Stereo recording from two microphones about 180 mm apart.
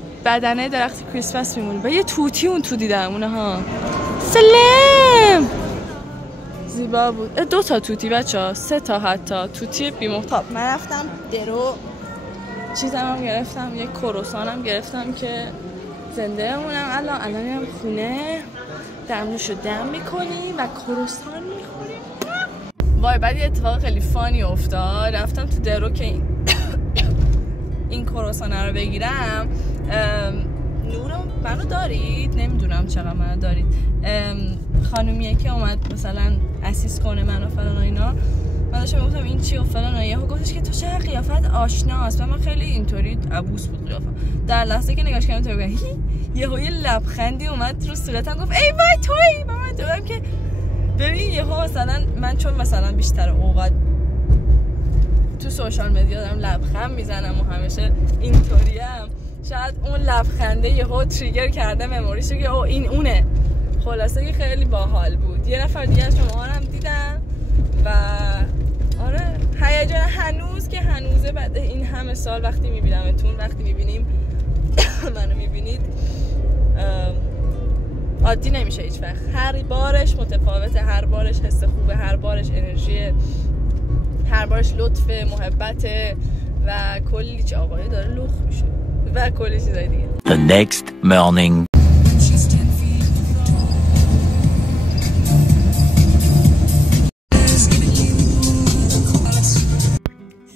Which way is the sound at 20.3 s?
20° right (ahead or behind).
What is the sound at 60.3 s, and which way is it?
Speech, 15° right (ahead or behind).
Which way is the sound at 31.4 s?
10° right (ahead or behind).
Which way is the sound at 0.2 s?
5° right (ahead or behind).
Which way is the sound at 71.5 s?
15° right (ahead or behind).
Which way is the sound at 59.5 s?
10° right (ahead or behind).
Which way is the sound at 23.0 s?
5° right (ahead or behind).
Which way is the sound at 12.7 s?
20° right (ahead or behind).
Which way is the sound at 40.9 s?
10° right (ahead or behind).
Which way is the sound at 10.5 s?
15° left (ahead or behind).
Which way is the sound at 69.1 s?
15° right (ahead or behind).